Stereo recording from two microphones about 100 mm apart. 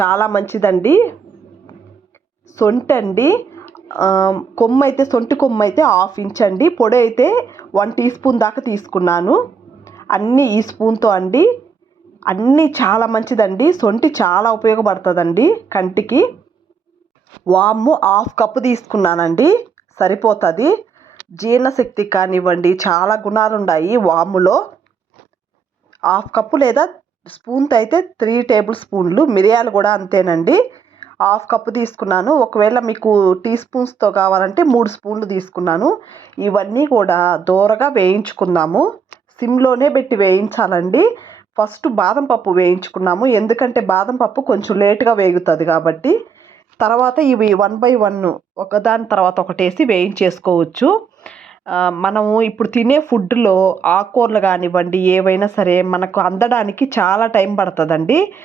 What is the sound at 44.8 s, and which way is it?
Speech, 25° left (ahead or behind).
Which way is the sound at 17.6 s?
50° left (ahead or behind).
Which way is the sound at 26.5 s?
60° left (ahead or behind).